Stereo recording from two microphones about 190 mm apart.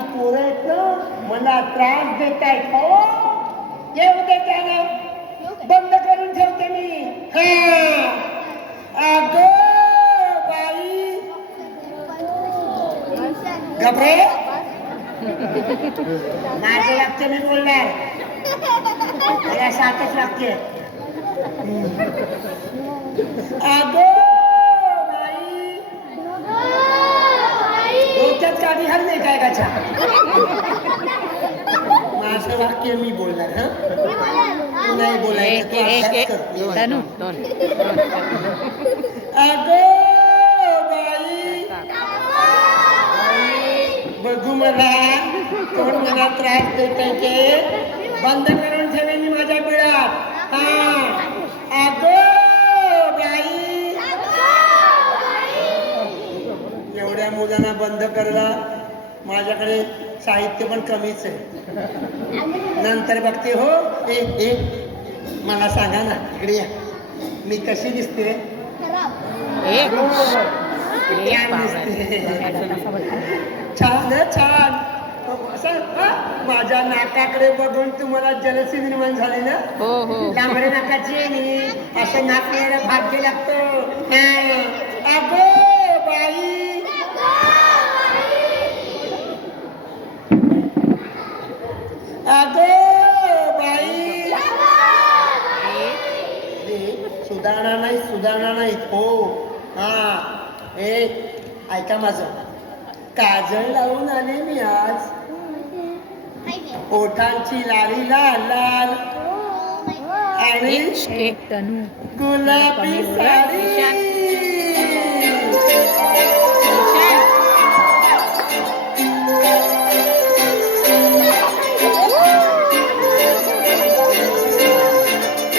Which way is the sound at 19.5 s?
55° right (ahead or behind).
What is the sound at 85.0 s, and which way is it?
Female singing, 65° right (ahead or behind).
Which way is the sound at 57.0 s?
55° right (ahead or behind).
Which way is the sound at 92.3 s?
60° right (ahead or behind).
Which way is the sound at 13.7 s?
55° right (ahead or behind).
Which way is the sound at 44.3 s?
55° right (ahead or behind).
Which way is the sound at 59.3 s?
55° right (ahead or behind).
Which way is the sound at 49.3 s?
55° right (ahead or behind).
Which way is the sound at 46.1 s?
55° right (ahead or behind).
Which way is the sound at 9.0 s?
50° right (ahead or behind).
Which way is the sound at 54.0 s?
45° right (ahead or behind).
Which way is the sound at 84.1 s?
65° right (ahead or behind).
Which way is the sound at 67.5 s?
60° right (ahead or behind).